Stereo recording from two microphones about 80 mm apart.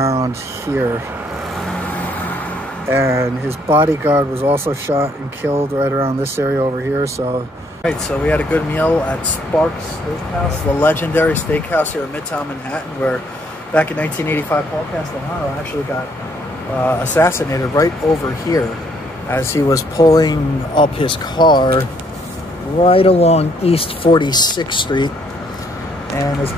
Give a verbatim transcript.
around here. And his bodyguard was also shot and killed right around this area over here. So, right, so we had a good meal at Sparks Steakhouse, the legendary steakhouse here in Midtown Manhattan, where back in nineteen eighty-five, Paul Castellano actually got uh, assassinated right over here as he was pulling up his car right along East forty-sixth Street. And his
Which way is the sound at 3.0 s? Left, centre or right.
Right.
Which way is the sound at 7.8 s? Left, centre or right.
Centre.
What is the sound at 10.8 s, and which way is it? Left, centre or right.
Speech, left.